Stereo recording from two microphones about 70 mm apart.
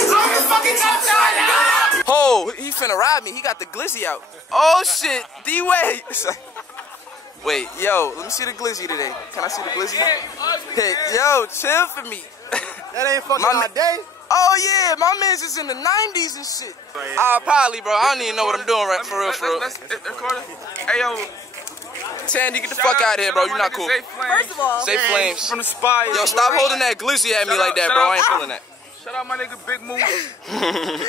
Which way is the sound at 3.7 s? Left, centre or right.
Left.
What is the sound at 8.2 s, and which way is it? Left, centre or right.
Speech, left.